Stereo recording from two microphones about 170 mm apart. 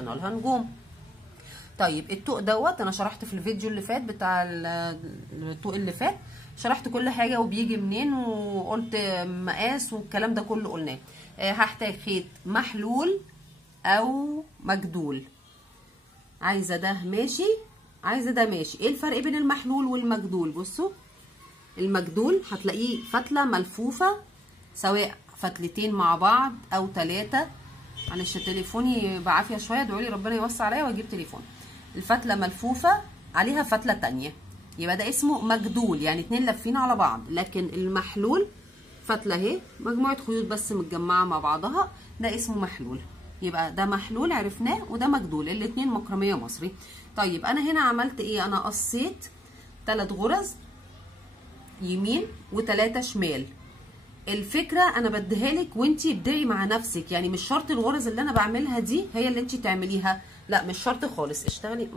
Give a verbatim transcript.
لها نجوم. طيب الطوق دوت انا شرحت في الفيديو اللي فات بتاع الطوق اللي فات، شرحت كل حاجه وبيجي منين وقلت مقاس والكلام ده كله قلناه. أه هحتاج خيط محلول او مجدول، عايزه ده ماشي عايزه ده ماشي. ايه الفرق بين المحلول والمجدول؟ بصوا المجدول هتلاقيه فتله ملفوفه، سواء فتلتين مع بعض او ثلاثه. معلش تليفوني بعافيه شويه، ادعوا لي ربنا يوسع عليا واجيب تليفون. الفتله ملفوفه عليها فتله تانية، يبقى ده اسمه مجدول، يعني اتنين لافين على بعض. لكن المحلول فتله اهي مجموعه خيوط بس متجمعه مع بعضها، ده اسمه محلول. يبقى ده محلول عرفناه، وده مجدول، الاتنين مكرميه مصري. طيب انا هنا عملت ايه؟ انا قصيت ثلاث غرز يمين وثلاثه شمال. الفكره انا بديها لك وانتي ابدعي مع نفسك، يعني مش شرط الغرز اللي انا بعملها دي هي اللي انتي تعمليها، لا مش شرط خالص. اشتغلي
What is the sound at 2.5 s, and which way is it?
A woman's voice, 10° right (ahead or behind).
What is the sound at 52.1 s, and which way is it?
A woman's voice, 15° right (ahead or behind).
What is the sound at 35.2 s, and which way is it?
A woman's voice, 5° right (ahead or behind).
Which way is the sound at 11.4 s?
Centre (ahead or behind).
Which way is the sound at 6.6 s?
10° right (ahead or behind).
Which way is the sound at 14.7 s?
15° right (ahead or behind).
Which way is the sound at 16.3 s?
15° right (ahead or behind).